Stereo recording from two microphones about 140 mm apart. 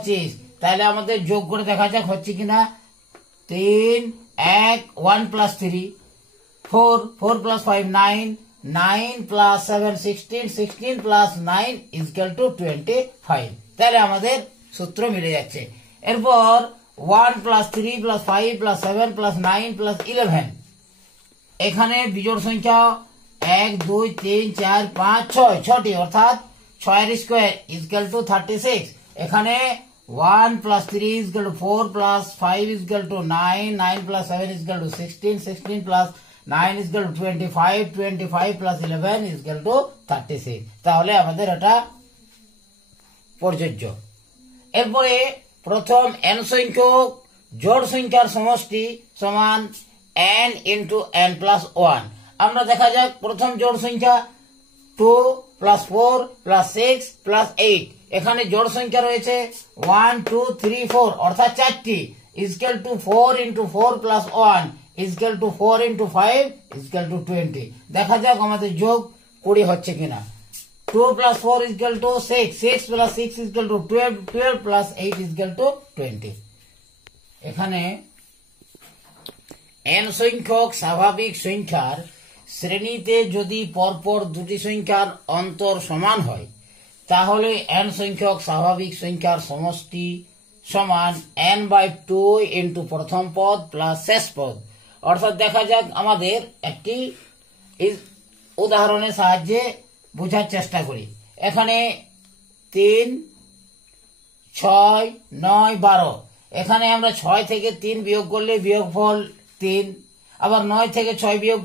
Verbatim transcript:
পঁচিশ। তাহলে আমাদের যোগ করে দেখা যাক হচ্ছে কিনা। তিন এক one plus three four, four plus five nine, nine plus seven sixteen, sixteen plus nine is equal two twenty five. তাহলে আমাদের সূত্র মিলে যাচ্ছে। এরপর one plus three plus five plus seven plus nine plus eleven, এখানে বিজোড় সংখ্যা এক দুই তিন চার পাঁচ ছয়, ছটি অর্থাৎ ছয়ের square is equal two thirty six. এখানে one plus three is equal two four plus five is equal two nine, nine plus seven is equal to sixteen, sixteen plus nine is equal two twenty five, twenty five plus eleven is equal two thirty six. তাহলে আমাদের এটা প্রযোজ্য। এরপরে প্রথম N সংখ্যক জোড় সংখ্যার সমষ্টি সমান N into N plus one. আমরা দেখা যাক প্রথম জোড় সংখ্যা two plus four plus six plus eight, এখানে জোড় সংখ্যা রয়েছে ওয়ান টু থ্রি ফোর অর্থাৎ চারটি, is equal two four into four plus one is equal two four into five is equal two twenty. দেখা যাক আমাদের যোগ কুড়ি হচ্ছে কিনা। Two plus four is equal two six, six plus six is equal two twelve, twelve plus eight is equal two twenty. এখানে N সংখ্যক স্বাভাবিক সংখ্যার শ্রেণীতে যদি পরপর দুটি সংখ্যার অন্তর সমান হয় তাহলে এন সংখ্যক স্বাভাবিক সংখ্যার সমষ্টি সমান এন বাই টু ইন্টু প্রথম পদ প্লাস শেষ পদ। অর্থাৎ দেখা যাক আমাদের একটি উদাহরণের সাহায্যে বোঝার চেষ্টা করি। এখানে তিন ছয় নয় বারো, এখানে আমরা ছয় থেকে তিন বিয়োগ করলে বিয়োগফল তিন, আবার নয় থেকে ছয় বিয়োগ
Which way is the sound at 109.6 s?
85° right.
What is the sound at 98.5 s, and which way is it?
Speech, 90° right.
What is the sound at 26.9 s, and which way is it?
Speech, 90° right.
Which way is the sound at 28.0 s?
35° right (ahead or behind).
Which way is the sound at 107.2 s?
90° right.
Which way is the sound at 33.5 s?
90° right.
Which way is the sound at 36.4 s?
35° right (ahead or behind).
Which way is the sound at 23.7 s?
30° right (ahead or behind).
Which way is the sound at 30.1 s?
90° right.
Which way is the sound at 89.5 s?
70° right (ahead or behind).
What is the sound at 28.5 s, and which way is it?
Speech, 50° right (ahead or behind).